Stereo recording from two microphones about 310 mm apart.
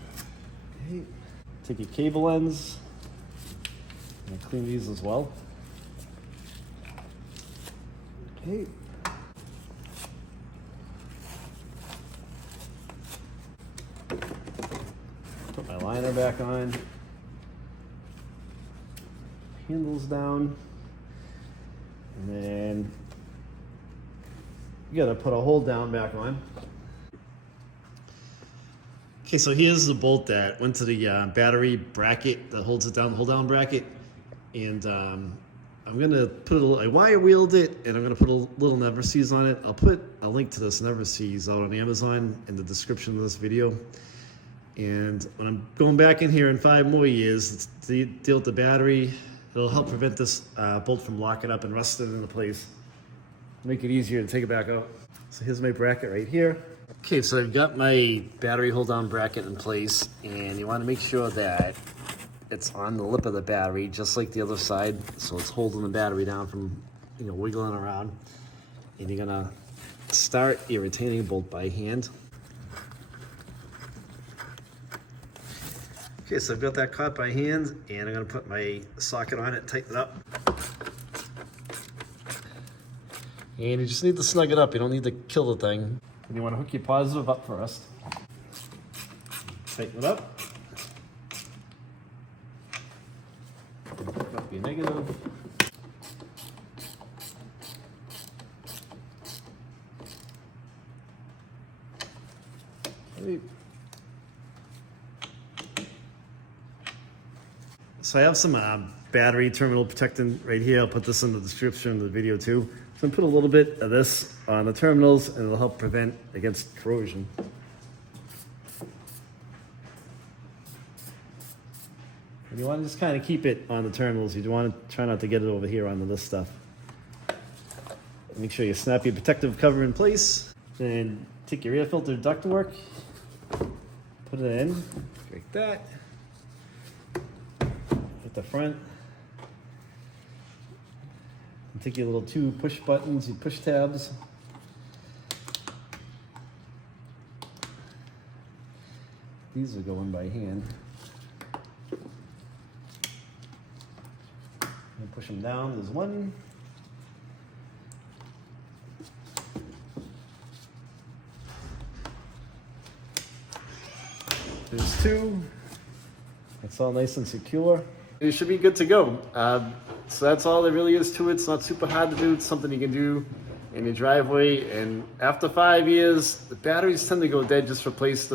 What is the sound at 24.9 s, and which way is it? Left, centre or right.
A man's voice, right.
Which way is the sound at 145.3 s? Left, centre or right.
Centre.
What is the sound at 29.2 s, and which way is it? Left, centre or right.
A man's voice, right.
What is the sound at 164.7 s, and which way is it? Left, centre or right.
Speech, right.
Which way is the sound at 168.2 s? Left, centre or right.
Centre.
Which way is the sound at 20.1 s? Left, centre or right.
Right.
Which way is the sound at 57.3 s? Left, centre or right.
Centre.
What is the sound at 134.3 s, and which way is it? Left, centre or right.
Speech, right.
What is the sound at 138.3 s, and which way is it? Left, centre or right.
Speech, right.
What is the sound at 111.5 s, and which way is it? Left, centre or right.
A man's voice, right.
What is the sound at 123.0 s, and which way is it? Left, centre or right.
A man's voice, right.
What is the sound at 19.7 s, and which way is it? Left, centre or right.
Speech, centre.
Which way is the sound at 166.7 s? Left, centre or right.
Right.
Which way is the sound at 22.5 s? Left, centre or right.
Right.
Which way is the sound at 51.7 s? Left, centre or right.
Right.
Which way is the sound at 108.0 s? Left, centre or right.
Right.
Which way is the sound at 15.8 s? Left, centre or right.
Centre.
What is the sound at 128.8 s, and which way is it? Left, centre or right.
A man's voice, right.